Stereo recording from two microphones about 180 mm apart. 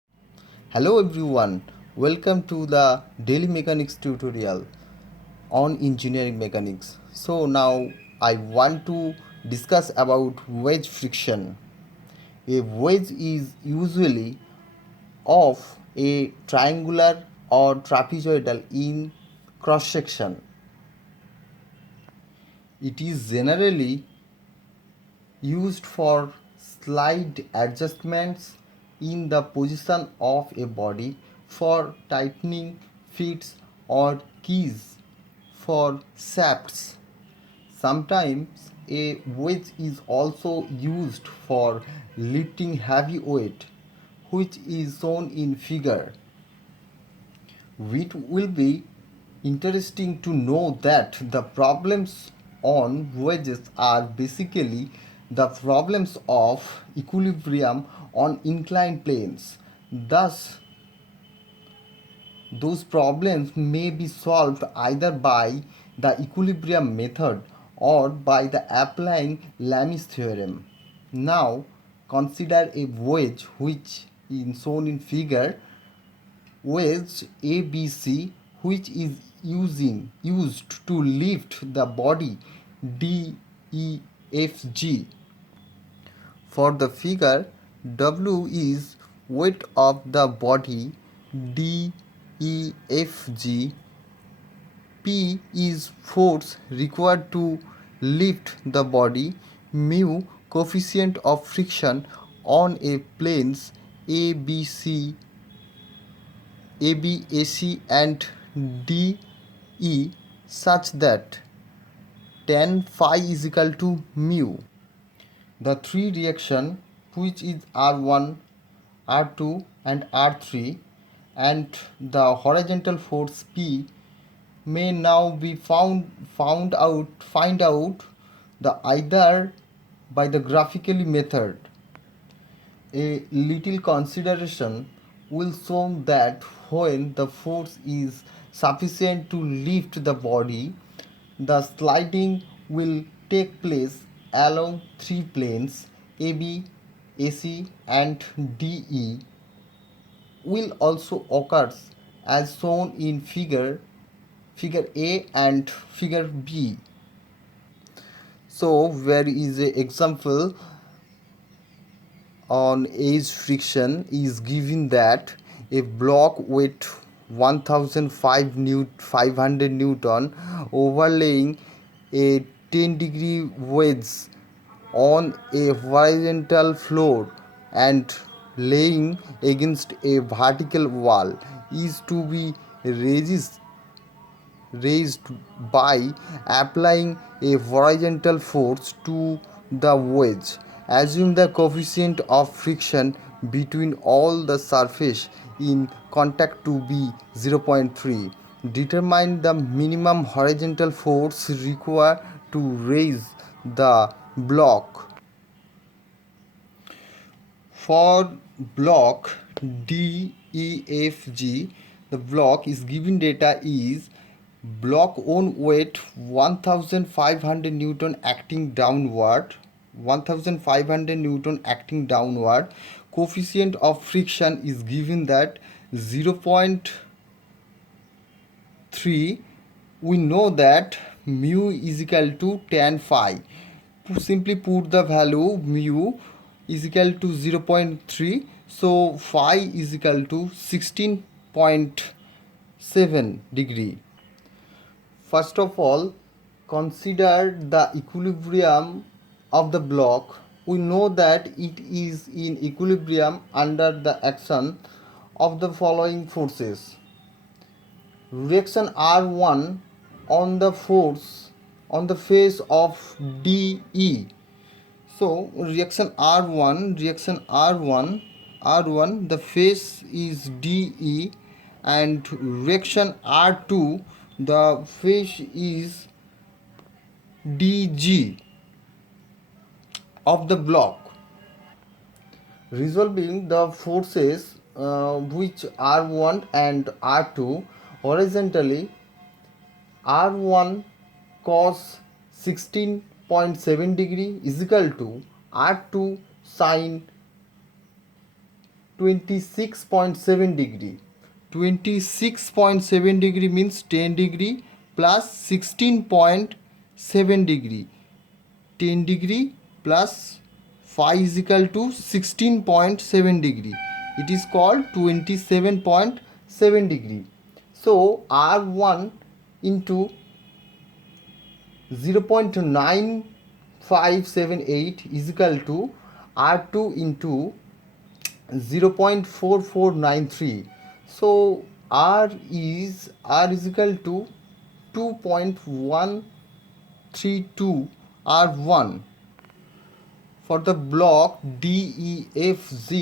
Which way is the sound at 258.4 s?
25° left (ahead or behind).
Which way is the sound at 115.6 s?
25° left (ahead or behind).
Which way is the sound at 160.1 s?
25° left (ahead or behind).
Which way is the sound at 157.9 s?
20° left (ahead or behind).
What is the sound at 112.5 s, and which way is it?
Speech, 20° left (ahead or behind).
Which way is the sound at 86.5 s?
20° left (ahead or behind).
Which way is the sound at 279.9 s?
30° left (ahead or behind).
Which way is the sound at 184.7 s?
20° left (ahead or behind).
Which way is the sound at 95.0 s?
20° left (ahead or behind).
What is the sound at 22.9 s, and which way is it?
Speech, 25° left (ahead or behind).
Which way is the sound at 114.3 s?
20° left (ahead or behind).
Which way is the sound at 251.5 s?
25° left (ahead or behind).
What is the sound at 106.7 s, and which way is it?
Speech, 20° left (ahead or behind).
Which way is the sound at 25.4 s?
20° left (ahead or behind).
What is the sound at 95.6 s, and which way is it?
Speech, 20° left (ahead or behind).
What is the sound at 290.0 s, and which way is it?
Speech, 25° left (ahead or behind).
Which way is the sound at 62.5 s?
25° left (ahead or behind).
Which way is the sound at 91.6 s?
20° left (ahead or behind).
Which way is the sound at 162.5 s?
20° left (ahead or behind).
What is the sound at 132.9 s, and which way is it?
Speech, 25° left (ahead or behind).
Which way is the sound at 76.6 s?
25° left (ahead or behind).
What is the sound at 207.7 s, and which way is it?
Speech, 35° left (ahead or behind).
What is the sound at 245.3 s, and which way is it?
Speech, 25° left (ahead or behind).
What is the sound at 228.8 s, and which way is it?
Speech, 35° left (ahead or behind).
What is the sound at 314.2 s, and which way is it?
Speech, 30° left (ahead or behind).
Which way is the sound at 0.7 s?
25° left (ahead or behind).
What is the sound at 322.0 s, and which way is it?
Speech, 20° left (ahead or behind).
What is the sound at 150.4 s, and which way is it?
Speech, 25° left (ahead or behind).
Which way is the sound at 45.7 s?
25° left (ahead or behind).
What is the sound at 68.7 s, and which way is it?
Speech, 25° left (ahead or behind).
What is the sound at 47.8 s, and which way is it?
Speech, 25° left (ahead or behind).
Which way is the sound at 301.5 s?
30° left (ahead or behind).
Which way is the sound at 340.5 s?
25° left (ahead or behind).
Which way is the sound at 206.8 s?
35° left (ahead or behind).